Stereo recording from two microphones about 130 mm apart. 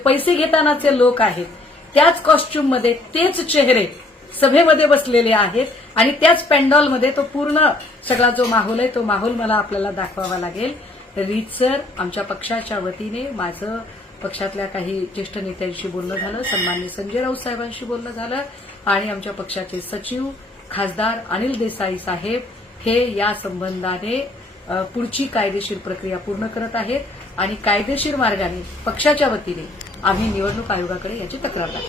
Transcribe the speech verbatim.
पैसे घेतानाचे लोक आहेत, त्याच कॉस्ट्युममध्ये तेच चेहरे सभेमध्ये बसलेले आहेत आणि त्याच पॅन्डॉलमध्ये तो पूर्ण सगळा जो माहोल आहे तो माहोल मला आपल्याला दाखवावा लागेल. तर रीतसर आमच्या पक्षाच्या वतीने माझं पक्षातल्या काही ज्येष्ठ नेत्यांशी बोलणं झालं, सन्माननीय संजय राऊत साहेबांशी बोलणं झालं आणि आमच्या पक्षाचे सचिव खासदार अनिल देसाई साहेब हे या संबंधाने पुढची कायदेशीर प्रक्रिया पूर्ण करत आहेत आणि कायदेशीर मार्गाने पक्षाच्या वतीने आम्ही निवडणूक आयोगाकडे याची तक्रार टाकू.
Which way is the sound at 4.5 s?
45° left (ahead or behind).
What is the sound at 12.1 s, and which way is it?
Speech, 15° left (ahead or behind).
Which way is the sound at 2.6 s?
45° left (ahead or behind).